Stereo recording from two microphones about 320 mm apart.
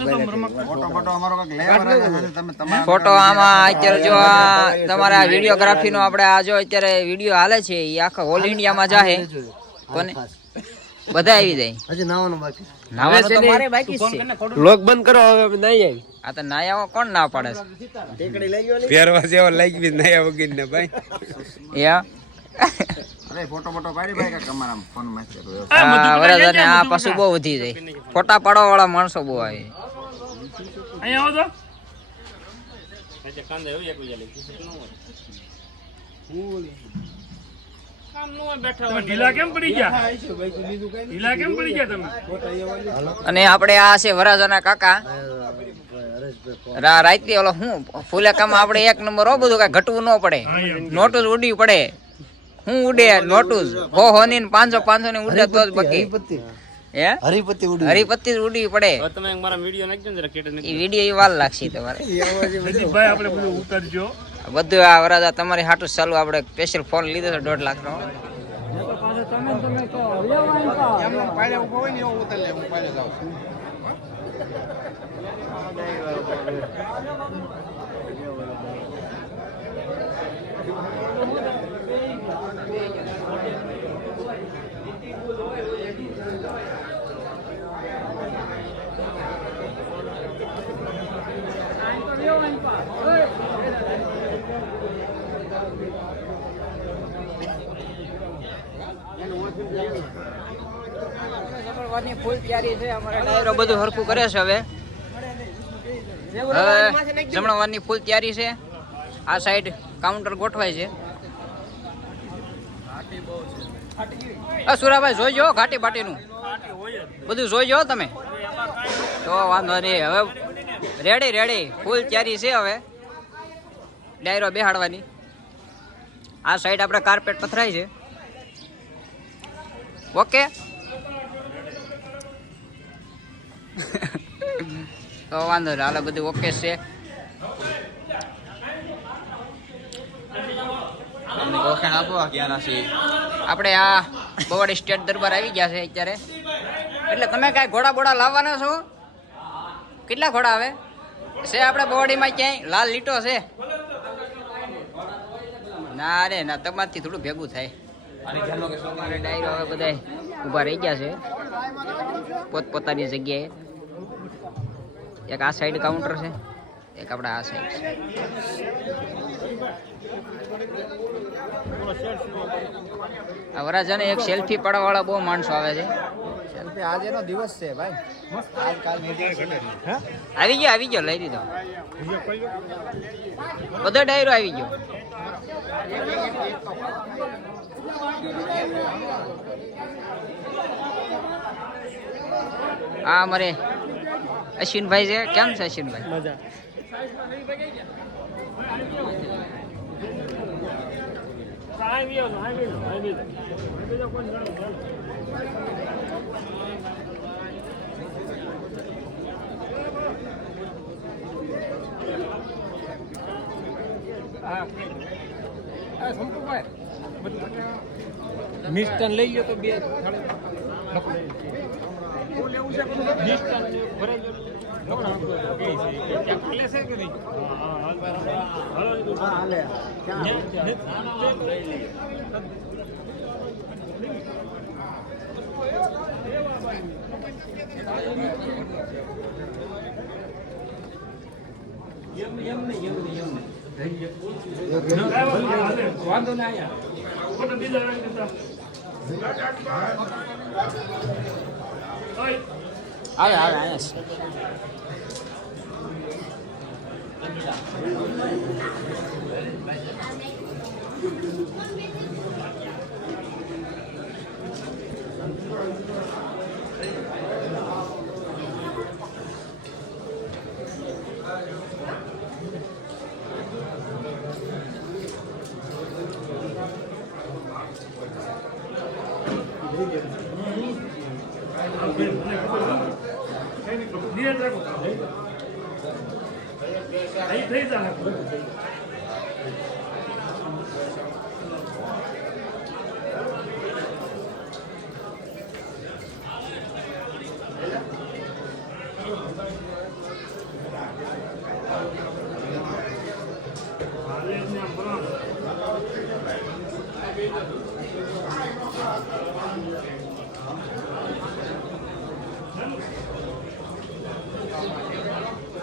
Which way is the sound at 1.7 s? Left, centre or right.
Right.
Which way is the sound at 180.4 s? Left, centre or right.
Centre.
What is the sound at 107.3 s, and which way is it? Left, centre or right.
Speech, centre.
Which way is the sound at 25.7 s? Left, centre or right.
Centre.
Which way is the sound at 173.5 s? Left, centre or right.
Centre.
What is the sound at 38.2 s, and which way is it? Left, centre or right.
A man's voice, centre.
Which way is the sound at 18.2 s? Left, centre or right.
Left.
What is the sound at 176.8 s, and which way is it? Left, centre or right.
Speech, centre.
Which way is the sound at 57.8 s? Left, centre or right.
Centre.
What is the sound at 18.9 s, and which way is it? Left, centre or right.
A man's voice, right.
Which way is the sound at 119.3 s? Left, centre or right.
Centre.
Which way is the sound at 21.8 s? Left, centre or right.
Centre.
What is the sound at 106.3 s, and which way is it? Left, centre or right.
Speech, centre.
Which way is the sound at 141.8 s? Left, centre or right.
Centre.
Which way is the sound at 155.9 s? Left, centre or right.
Centre.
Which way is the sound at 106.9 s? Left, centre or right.
Right.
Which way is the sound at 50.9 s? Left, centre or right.
Centre.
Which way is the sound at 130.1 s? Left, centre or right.
Centre.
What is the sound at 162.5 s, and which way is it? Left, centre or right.
Speech, centre.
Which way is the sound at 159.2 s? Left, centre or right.
Centre.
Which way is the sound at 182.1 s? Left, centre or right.
Right.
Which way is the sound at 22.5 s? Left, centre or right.
Centre.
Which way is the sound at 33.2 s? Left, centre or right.
Right.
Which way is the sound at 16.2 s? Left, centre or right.
Centre.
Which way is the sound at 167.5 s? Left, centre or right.
Left.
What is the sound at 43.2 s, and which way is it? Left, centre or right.
Speech, centre.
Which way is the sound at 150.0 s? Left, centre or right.
Centre.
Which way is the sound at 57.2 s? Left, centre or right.
Right.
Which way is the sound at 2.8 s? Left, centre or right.
Centre.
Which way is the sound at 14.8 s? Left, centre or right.
Right.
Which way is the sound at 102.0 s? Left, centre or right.
Centre.